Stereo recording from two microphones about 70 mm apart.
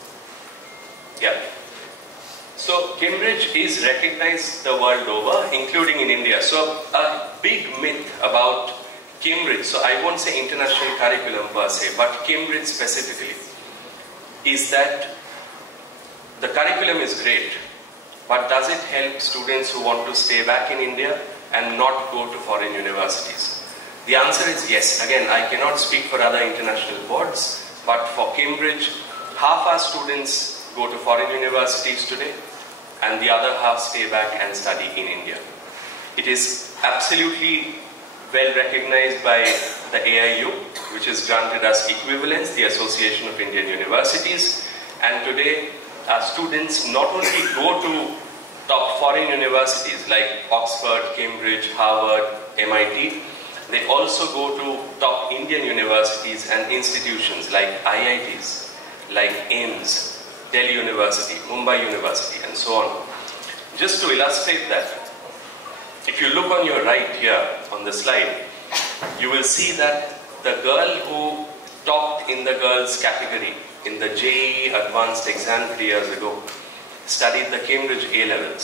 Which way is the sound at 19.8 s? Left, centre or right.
Right.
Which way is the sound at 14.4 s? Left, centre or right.
Right.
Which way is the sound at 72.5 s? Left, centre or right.
Right.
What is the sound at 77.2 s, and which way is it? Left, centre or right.
A man's voice, right.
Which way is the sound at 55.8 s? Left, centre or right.
Right.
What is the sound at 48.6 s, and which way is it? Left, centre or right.
A man's voice, right.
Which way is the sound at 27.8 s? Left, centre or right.
Right.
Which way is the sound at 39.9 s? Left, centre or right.
Right.